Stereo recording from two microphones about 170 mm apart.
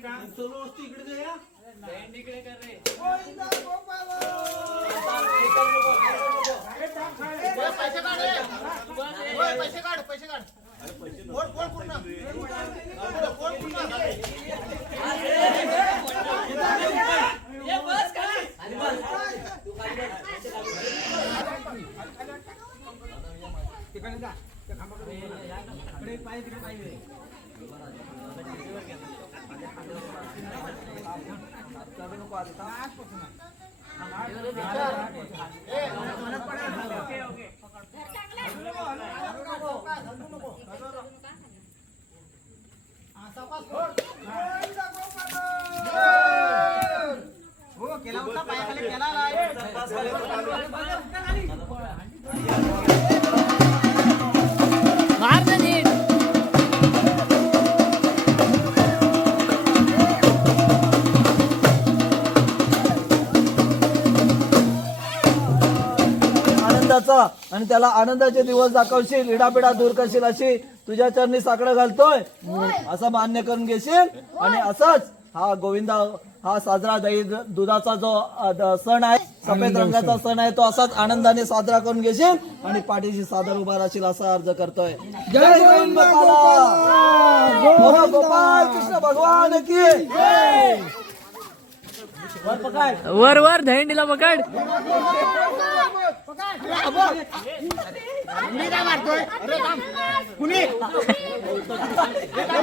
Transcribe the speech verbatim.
इकडे दे या बँड इकडे कर रे गोविंदा गोपाल पैसे काढ रे पैसे काढ पैसे काढ कोण कोण पूर्ण कोण पूर्ण ये बस खाली आणि बस तू खाली बस तिकडे जा त्या खांबाकडे इकडे पाय तिकडे पाय रे नको आता ओके ओके हो केला होता पायाखाली केला आणि त्याला आनंदाचे दिवस दाखवशील, इडापिडा दूर करशील अशी तुझ्या चरणी साकडं घालतोय असं मान्य करून घेशील. आणि असंच हा गोविंदा हा साजरा दही दुधाचा जो सण आहे, सफेद रंगाचा सण आहे, तो असाच आनंदाने साजरा करून घेशील आणि पाठीशी सादर उभा राहशील असा अर्ज करतोय. जय गोविंद गोपाल कृष्ण भगवान की वर पकड वर वर दहींडीला पकड कुणी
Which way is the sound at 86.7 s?
45° right (ahead or behind).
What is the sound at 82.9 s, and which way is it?
Speech, 40° right (ahead or behind).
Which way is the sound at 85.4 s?
70° right (ahead or behind).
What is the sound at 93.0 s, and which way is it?
Speech, 15° left (ahead or behind).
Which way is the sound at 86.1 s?
35° right (ahead or behind).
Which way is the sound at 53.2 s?
20° right (ahead or behind).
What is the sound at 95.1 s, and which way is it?
Chatter, centre (ahead or behind).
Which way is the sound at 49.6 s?
Centre (ahead or behind).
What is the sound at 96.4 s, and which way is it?
Speech, 5° left (ahead or behind).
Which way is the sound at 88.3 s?
20° right (ahead or behind).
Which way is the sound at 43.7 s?
5° right (ahead or behind).